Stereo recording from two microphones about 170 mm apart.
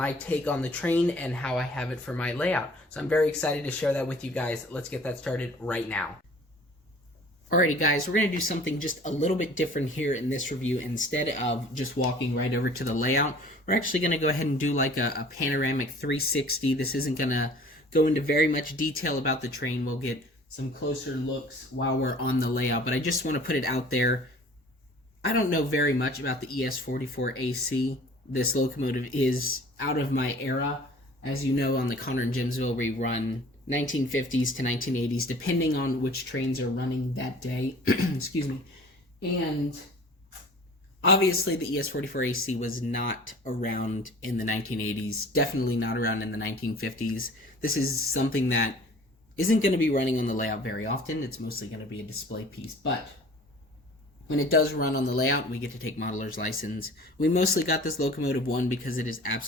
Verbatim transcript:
my take on the train and how I have it for my layout. So I'm very excited to share that with you guys. Let's get that started right now. Alrighty guys, we're going to do something just a little bit different here in this review. Instead of just walking right over to the layout, we're actually going to go ahead and do like a, a panoramic three sixty. This isn't going to go into very much detail about the train. We'll get some closer looks while we're on the layout, but I just want to put it out there. I don't know very much about the E S forty-four A C. This locomotive is out of my era. As you know, on the Conner and Jimsville, we run nineteen fifties to nineteen eighties, depending on which trains are running that day. Excuse me. And obviously, the E S forty-four A C was not around in the nineteen eighties, definitely not around in the nineteen fifties. This is something that isn't going to be running on the layout very often. It's mostly going to be a display piece, but when it does run on the layout, we get to take modeler's license. We mostly got this locomotive one because it is absolutely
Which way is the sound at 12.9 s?
50° left (ahead or behind).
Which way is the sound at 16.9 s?
55° left (ahead or behind).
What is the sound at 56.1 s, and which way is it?
Speech, 55° left (ahead or behind).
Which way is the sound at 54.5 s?
65° left (ahead or behind).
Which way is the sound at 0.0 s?
10° left (ahead or behind).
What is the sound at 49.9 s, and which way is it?
Speech, 55° left (ahead or behind).